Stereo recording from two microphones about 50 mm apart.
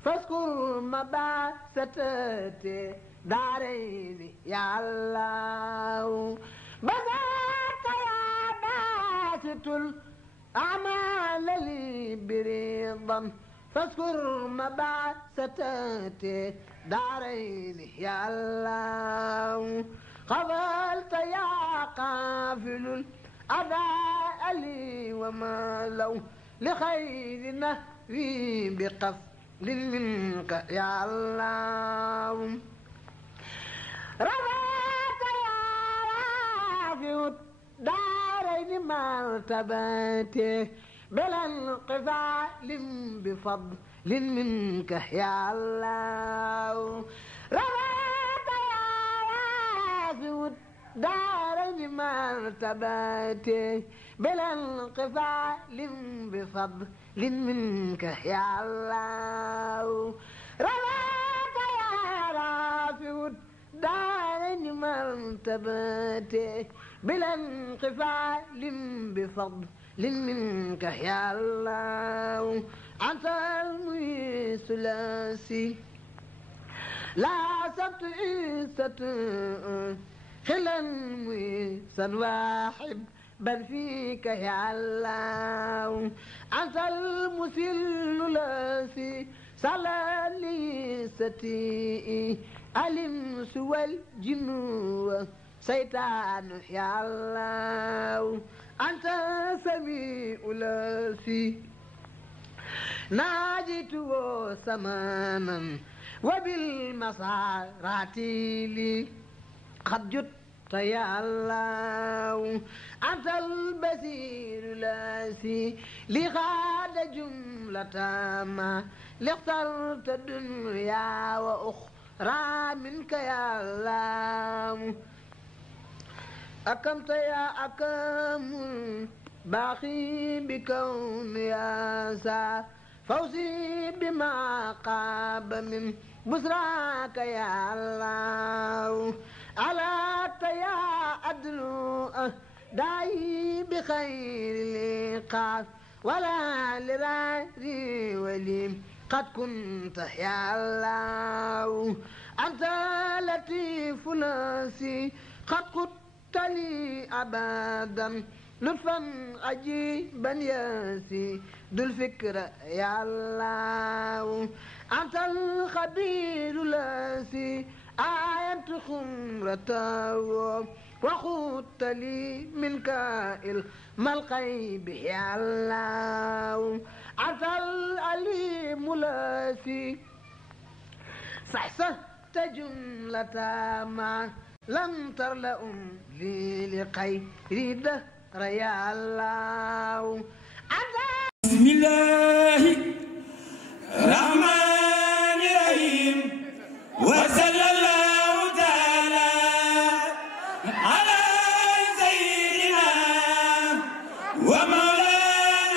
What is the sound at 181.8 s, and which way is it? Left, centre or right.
A woman's voice, left.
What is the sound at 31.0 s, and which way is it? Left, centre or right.
Music, centre.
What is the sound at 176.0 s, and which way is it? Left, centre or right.
Speech, centre.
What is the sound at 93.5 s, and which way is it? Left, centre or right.
A woman's voice, left.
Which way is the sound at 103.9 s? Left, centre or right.
Left.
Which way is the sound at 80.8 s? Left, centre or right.
Left.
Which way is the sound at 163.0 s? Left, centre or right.
Left.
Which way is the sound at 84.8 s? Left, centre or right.
Centre.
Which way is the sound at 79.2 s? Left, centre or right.
Left.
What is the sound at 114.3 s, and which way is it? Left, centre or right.
Female singing, left.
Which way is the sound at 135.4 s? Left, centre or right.
Centre.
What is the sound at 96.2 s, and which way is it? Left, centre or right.
A woman's voice, left.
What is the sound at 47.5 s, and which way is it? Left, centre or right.
Music, left.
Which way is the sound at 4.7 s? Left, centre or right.
Left.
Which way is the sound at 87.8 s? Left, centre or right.
Left.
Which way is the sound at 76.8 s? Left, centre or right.
Left.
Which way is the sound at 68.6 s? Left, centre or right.
Left.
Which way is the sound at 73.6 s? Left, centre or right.
Left.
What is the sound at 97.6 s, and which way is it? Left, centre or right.
A woman's voice, left.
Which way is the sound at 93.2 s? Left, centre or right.
Centre.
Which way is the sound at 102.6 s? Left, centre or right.
Centre.